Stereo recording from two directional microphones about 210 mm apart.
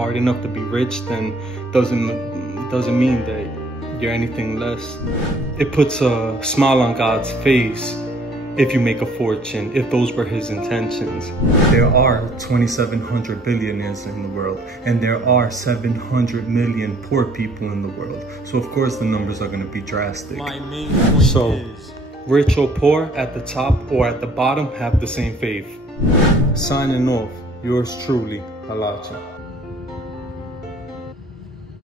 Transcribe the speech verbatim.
hard enough to be rich, then doesn't doesn't mean that you're anything less. It puts a smile on God's face if you make a fortune, if those were his intentions. There are twenty-seven hundred billionaires in the world, and there are seven hundred million poor people in the world. So of course the numbers are going to be drastic. My main point so is, rich or poor, at the top or at the bottom, have the same faith. Signing off, yours truly, Alacha.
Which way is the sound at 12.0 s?
45° right (ahead or behind).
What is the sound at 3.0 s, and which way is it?
Speech, 5° left (ahead or behind).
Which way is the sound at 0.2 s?
5° left (ahead or behind).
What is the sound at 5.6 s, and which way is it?
Speech, 5° left (ahead or behind).